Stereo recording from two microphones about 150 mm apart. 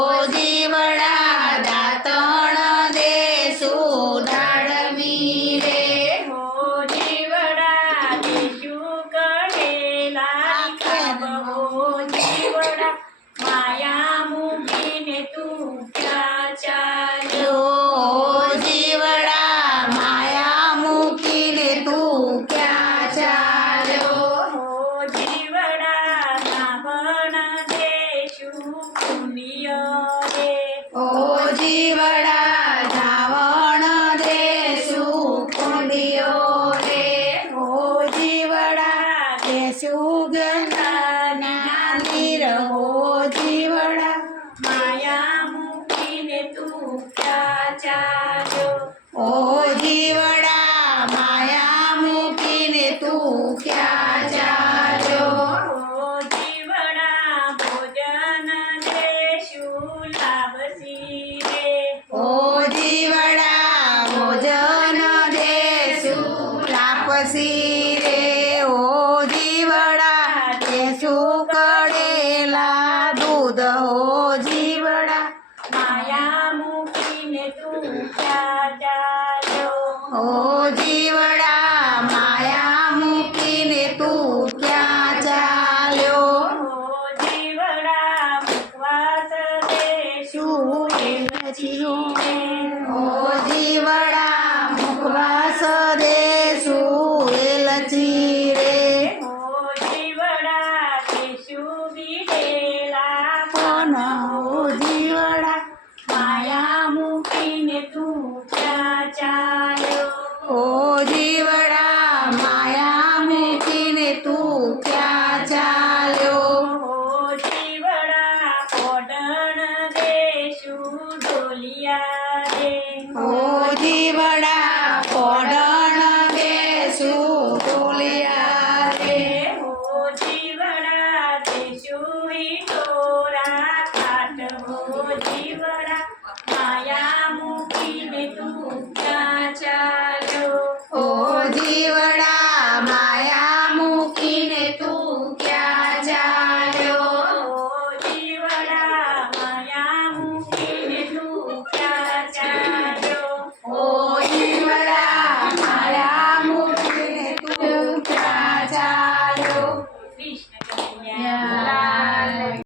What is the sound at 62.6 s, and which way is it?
Child singing, 40° right (ahead or behind).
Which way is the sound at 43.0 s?
55° right (ahead or behind).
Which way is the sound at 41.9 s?
55° right (ahead or behind).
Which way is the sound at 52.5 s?
50° right (ahead or behind).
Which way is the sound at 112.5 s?
35° right (ahead or behind).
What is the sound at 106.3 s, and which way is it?
Child singing, 30° right (ahead or behind).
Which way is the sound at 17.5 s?
10° right (ahead or behind).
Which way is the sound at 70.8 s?
25° right (ahead or behind).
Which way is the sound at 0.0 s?
5° right (ahead or behind).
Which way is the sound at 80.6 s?
30° right (ahead or behind).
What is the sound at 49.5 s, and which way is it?
Child singing, 45° right (ahead or behind).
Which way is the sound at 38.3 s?
35° right (ahead or behind).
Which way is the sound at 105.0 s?
30° right (ahead or behind).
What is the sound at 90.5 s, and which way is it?
Clapping, 20° right (ahead or behind).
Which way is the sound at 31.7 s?
35° right (ahead or behind).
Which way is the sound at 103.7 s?
30° right (ahead or behind).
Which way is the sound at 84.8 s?
25° right (ahead or behind).